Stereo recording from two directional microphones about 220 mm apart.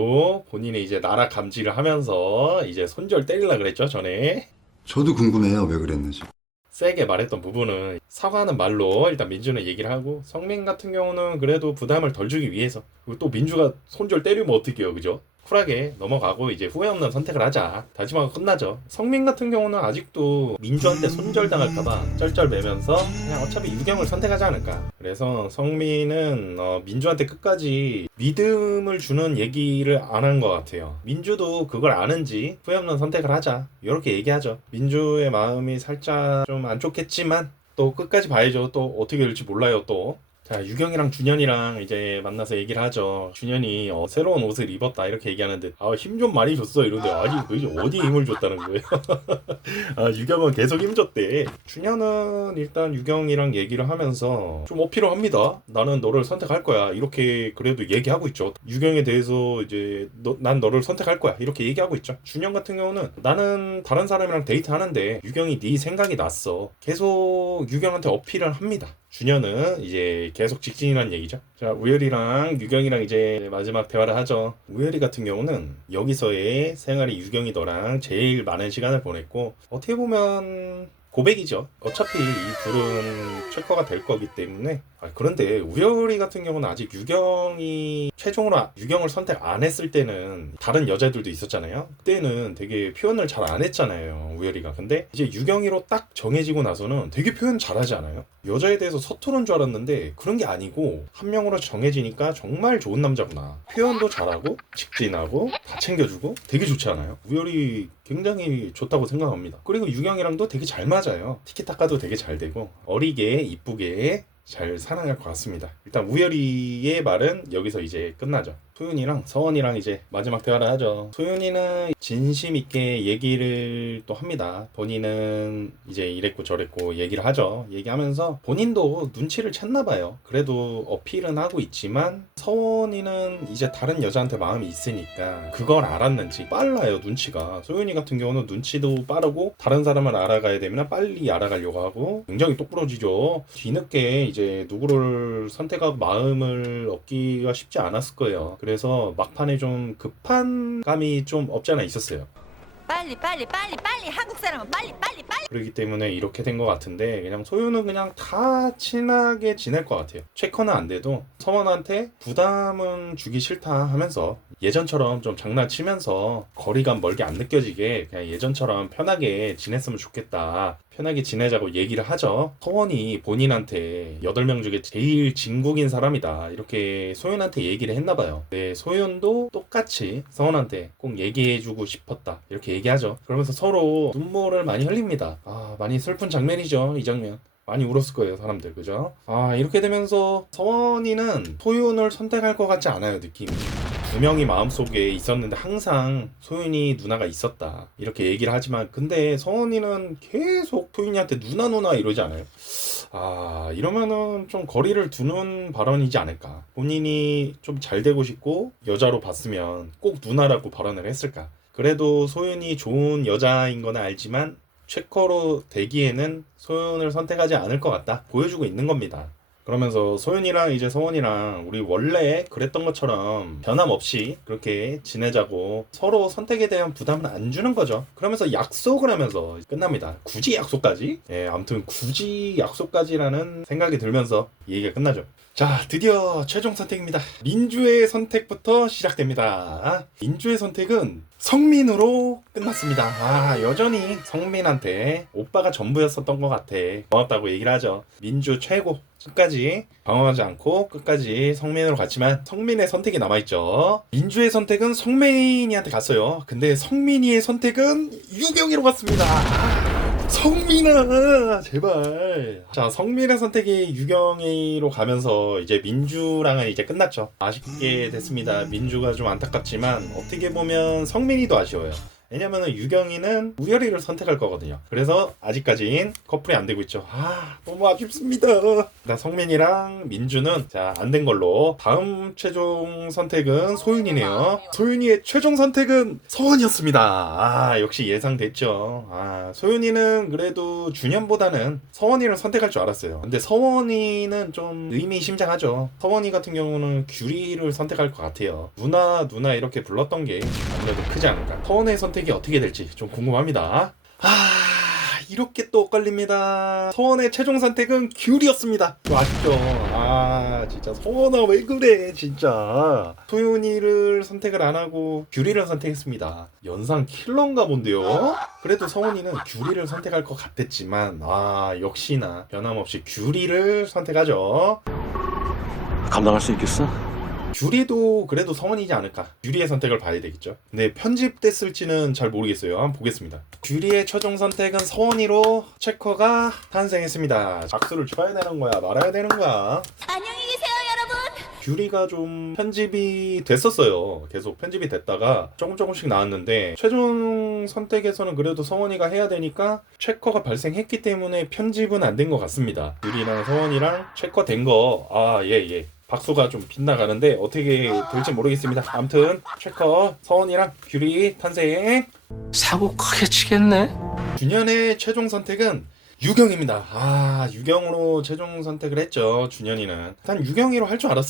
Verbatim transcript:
본인의 이제 나라 감지를 하면서 이제 손절 때리려고 그랬죠, 전에. 저도 궁금해요, 왜 그랬는지. 세게 말했던 부분은 사과하는 말로 일단 민주는 얘기를 하고, 성민 같은 경우는 그래도 부담을 덜 주기 위해서, 그리고 또 민주가 손절 때리면 어떡해요, 그죠? 쿨하게 넘어가고 이제 후회 없는 선택을 하자 다짐하고 끝나죠. 성민 같은 경우는 아직도 민주한테 손절당할까봐 쩔쩔매면서 그냥 어차피 유경을 선택하지 않을까. 그래서 성민은 어, 민주한테 끝까지 믿음을 주는 얘기를 안 한 것 같아요. 민주도 그걸 아는지 후회 없는 선택을 하자 이렇게 얘기하죠. 민주의 마음이 살짝 좀 안 좋겠지만 또 끝까지 봐야죠. 또 어떻게 될지 몰라요. 또 자, 유경이랑 준현이랑 이제 만나서 얘기를 하죠. 준현이 어, 새로운 옷을 입었다 이렇게 얘기하는데, 아, 힘 좀 많이 줬어 이러는데, 아니 그 이제 어디에 힘을 줬다는 거예요? 아, 유경은 계속 힘 줬대. 준현은 일단 유경이랑 얘기를 하면서 좀 어필을 합니다. 나는 너를 선택할 거야 이렇게 그래도 얘기하고 있죠. 유경에 대해서 이제 너, 난 너를 선택할 거야 이렇게 얘기하고 있죠. 준현 같은 경우는 나는 다른 사람이랑 데이트하는데 유경이 네 생각이 났어 계속 유경한테 어필을 합니다. 준현은 이제 계속 직진이란 얘기죠. 자, 우열이랑 유경이랑 이제 마지막 대화를 하죠. 우열이 같은 경우는 여기서의 생활이 유경이 너랑 제일 많은 시간을 보냈고, 어떻게 보면 고백이죠. 어차피 이 둘은 최커가 될 거기 때문에. 아, 그런데 우열이 같은 경우는 아직 유경이 최종으로 유경을 선택 안 했을 때는 다른 여자들도 있었잖아요. 그때는 되게 표현을 잘 안 했잖아요, 우열이가. 근데 이제 유경이로 딱 정해지고 나서는 되게 표현 잘하지 않아요? 여자에 대해서 서투른 줄 알았는데 그런 게 아니고 한 명으로 정해지니까 정말 좋은 남자구나. 표현도 잘하고 직진하고 다 챙겨주고 되게 좋지 않아요? 우열이 굉장히 좋다고 생각합니다. 그리고 유경이랑도 되게 잘 맞아요. 티키타카도 되게 잘 되고 어리게 이쁘게 잘 사랑할 것 같습니다. 일단 우열이의 말은 여기서 이제 끝나죠. 소윤이랑 서원이랑 이제 마지막 대화를 하죠. 소윤이는 진심 있게 얘기를 또 합니다. 본인은 이제 이랬고 저랬고 얘기를 하죠. 얘기하면서 본인도 눈치를 챘나 봐요. 그래도 어필은 하고 있지만 서원이는 이제 다른 여자한테 마음이 있으니까 그걸 알았는지 빨라요, 눈치가. 소윤이 같은 경우는 눈치도 빠르고 다른 사람을 알아가야 되면 빨리 알아가려고 하고 굉장히 똑부러지죠. 뒤늦게 이제 누구를 선택하고 마음을 얻기가 쉽지 않았을 거예요. 그래서 막판에 좀 급한 감이 좀 없지 않아 있었어요. 빨리 빨리 빨리 빨리 한국 사람은 빨리 빨리 빨리. 그렇기 때문에 이렇게 된 것 같은데, 그냥 소유는 그냥 다 친하게 지낼 것 같아요. 체커는 안 돼도 서원한테 부담은 주기 싫다 하면서 예전처럼 좀 장난치면서 거리감 멀게 안 느껴지게 그냥 예전처럼 편하게 지냈으면 좋겠다. 편하게 지내자고 얘기를 하죠. 서원이 본인한테 여덟 명 중에 제일 진국인 사람이다 이렇게 소윤한테 얘기를 했나봐요. 네, 소윤도 똑같이 서원한테 꼭 얘기해주고 싶었다 이렇게 얘기하죠. 그러면서 서로 눈물을 많이 흘립니다. 아, 많이 슬픈 장면이죠, 이 장면. 많이 울었을 거예요, 사람들. 그죠? 아, 이렇게 되면서 서원이는 소윤을 선택할 것 같지 않아요, 느낌이. 두 명이 마음속에 있었는데 항상 소윤이 누나가 있었다. 이렇게 얘기를 하지만 근데 성원이는 계속 토인이한테 누나 누나 이러지 않아요? 아 이러면은 좀 거리를 두는 발언이지 않을까. 본인이 좀 잘 되고 싶고 여자로 봤으면 꼭 누나라고 발언을 했을까. 그래도 소윤이 좋은 여자인 건 알지만 최커로 되기에는 소윤을 선택하지 않을 것 같다 보여주고 있는 겁니다. 그러면서 소윤이랑 이제 성원이랑 우리 원래 그랬던 것처럼 변함없이 그렇게 지내자고 서로 선택에 대한 부담은 안 주는 거죠. 그러면서 약속을 하면서 끝납니다. 굳이 약속까지? 예, 아무튼 굳이 약속까지라는 생각이 들면서 이 얘기가 끝나죠. 자, 드디어 최종 선택입니다. 민주의 선택부터 시작됩니다. 민주의 선택은 성민으로 끝났습니다. 아, 여전히 성민한테 오빠가 전부였었던 것 같아. 고맙다고 얘기를 하죠. 민주 최고. 끝까지 방황하지 않고 끝까지 성민으로 갔지만 성민의 선택이 남아있죠. 민주의 선택은 성민이한테 갔어요. 근데 성민이의 선택은 유경이로 갔습니다. 성민아 제발. 자, 성민의 선택이 유경이로 가면서 이제 민주랑은 이제 끝났죠. 아쉽게 됐습니다. 민주가 좀 안타깝지만 어떻게 보면 성민이도 아쉬워요. 왜냐면은 유경이는 우열이를 선택할 거거든요. 그래서 아직까지는 커플이 안 되고 있죠. 아 너무 아쉽습니다. 일단 성민이랑 민주는 자 안 된 걸로. 다음 최종 선택은 소윤이네요. 소윤이의 최종 선택은 서원이었습니다. 아 역시 예상됐죠. 아 소윤이는 그래도 준현보다는 서원이를 선택할 줄 알았어요. 근데 서원이는 좀 의미심장하죠. 서원이 같은 경우는 규리를 선택할 것 같아요. 누나 누나 이렇게 불렀던 게 아무래도 크지 않을까. 서원의 선택 이 어떻게 될지 좀 궁금합니다. 아 이렇게 또 엇갈립니다. 서원의 최종 선택은 규리였습니다. 좀 아쉽죠. 아 진짜 서원아 왜 그래 진짜. 소윤이를 선택을 안 하고 규리를 선택했습니다. 연상 킬러인가 본데요. 그래도 서원이는 규리를 선택할 것 같았지만 아 역시나 변함없이 규리를 선택하죠. 감당할 수 있겠어? 규리도 그래도 성원이지 않을까. 규리의 선택을 봐야 되겠죠. 근데 편집됐을지는 잘 모르겠어요. 한번 보겠습니다. 규리의 최종 선택은 서원이로 체커가 탄생했습니다. 박수를 쳐야 되는 거야 말아야 되는 거야. 안녕히 계세요 여러분. 규리가 좀 편집이 됐었어요. 계속 편집이 됐다가 조금 조금씩 나왔는데 최종 선택에서는 그래도 성원이가 해야 되니까 체커가 발생했기 때문에 편집은 안 된 것 같습니다. 규리랑 성원이랑 체커 된 거 아 예 예. 박수가 좀 빗나가는데 어떻게 될지 모르겠습니다. 아무튼 체커 서원이랑 규리 탄생. 사고 크게 치겠네. 준현의 최종 선택은 유경입니다. 아 유경으로 최종 선택을 했죠. 준현이는 일단 유경이로 할 줄 알았어요.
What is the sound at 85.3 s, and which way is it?
Speech, 25° right (ahead or behind).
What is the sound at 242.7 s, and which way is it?
Speech, centre (ahead or behind).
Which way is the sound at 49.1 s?
25° right (ahead or behind).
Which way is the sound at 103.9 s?
Centre (ahead or behind).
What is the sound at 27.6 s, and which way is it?
Speech, 25° right (ahead or behind).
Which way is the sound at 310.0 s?
25° right (ahead or behind).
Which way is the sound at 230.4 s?
25° right (ahead or behind).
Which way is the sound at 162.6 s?
25° right (ahead or behind).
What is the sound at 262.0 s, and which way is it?
Speech, 25° right (ahead or behind).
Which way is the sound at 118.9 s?
25° right (ahead or behind).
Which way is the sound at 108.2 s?
25° right (ahead or behind).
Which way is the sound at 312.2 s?
5° right (ahead or behind).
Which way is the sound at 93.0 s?
25° right (ahead or behind).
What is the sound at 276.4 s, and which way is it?
Speech, 25° right (ahead or behind).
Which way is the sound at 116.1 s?
25° right (ahead or behind).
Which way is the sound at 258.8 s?
5° right (ahead or behind).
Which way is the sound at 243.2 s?
30° right (ahead or behind).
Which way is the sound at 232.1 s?
25° right (ahead or behind).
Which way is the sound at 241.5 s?
35° right (ahead or behind).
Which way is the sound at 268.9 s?
25° right (ahead or behind).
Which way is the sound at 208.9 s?
25° right (ahead or behind).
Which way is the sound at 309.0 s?
Centre (ahead or behind).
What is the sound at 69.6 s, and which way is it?
Speech, 25° right (ahead or behind).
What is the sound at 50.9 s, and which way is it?
Speech, 25° right (ahead or behind).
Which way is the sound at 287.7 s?
25° right (ahead or behind).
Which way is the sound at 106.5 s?
25° right (ahead or behind).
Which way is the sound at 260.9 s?
15° right (ahead or behind).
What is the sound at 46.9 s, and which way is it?
A man's voice, centre (ahead or behind).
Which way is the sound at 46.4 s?
25° right (ahead or behind).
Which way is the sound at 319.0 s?
25° right (ahead or behind).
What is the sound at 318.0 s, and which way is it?
Speech, centre (ahead or behind).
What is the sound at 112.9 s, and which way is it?
Speech, 25° right (ahead or behind).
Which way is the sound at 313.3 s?
25° right (ahead or behind).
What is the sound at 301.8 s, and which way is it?
Speech, 25° right (ahead or behind).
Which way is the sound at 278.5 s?
20° right (ahead or behind).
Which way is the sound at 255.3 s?
20° right (ahead or behind).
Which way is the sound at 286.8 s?
10° right (ahead or behind).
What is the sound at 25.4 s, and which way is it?
Speech, 25° right (ahead or behind).